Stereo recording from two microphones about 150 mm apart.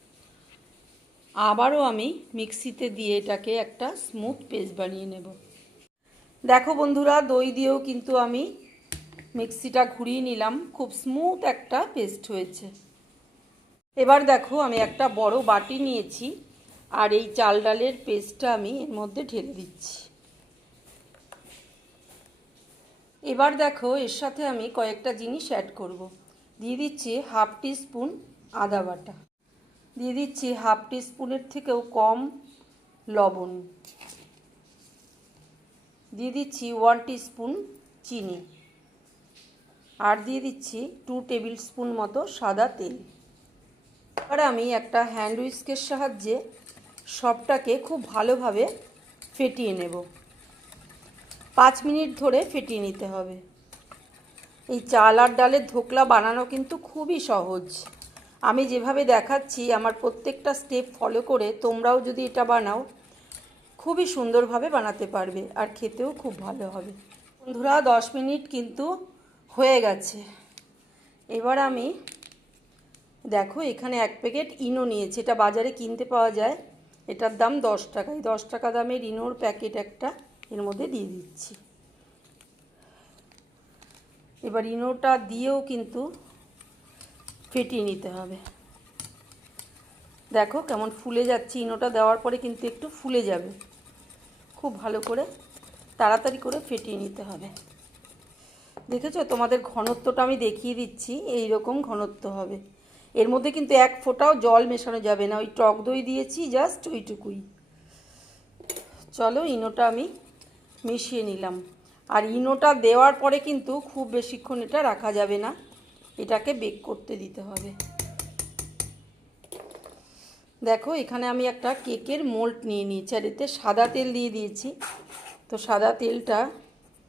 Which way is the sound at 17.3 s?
5° right (ahead or behind).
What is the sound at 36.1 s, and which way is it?
A woman's voice, centre (ahead or behind).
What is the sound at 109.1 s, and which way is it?
A woman's voice, centre (ahead or behind).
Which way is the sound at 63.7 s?
Centre (ahead or behind).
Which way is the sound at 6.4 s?
Centre (ahead or behind).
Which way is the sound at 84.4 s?
10° right (ahead or behind).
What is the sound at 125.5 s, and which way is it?
A woman's voice, 35° right (ahead or behind).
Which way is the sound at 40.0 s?
5° right (ahead or behind).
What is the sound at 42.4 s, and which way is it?
A woman's voice, centre (ahead or behind).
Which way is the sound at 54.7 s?
5° right (ahead or behind).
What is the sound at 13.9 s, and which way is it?
A woman's voice, centre (ahead or behind).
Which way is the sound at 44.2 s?
5° right (ahead or behind).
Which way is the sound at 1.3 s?
Centre (ahead or behind).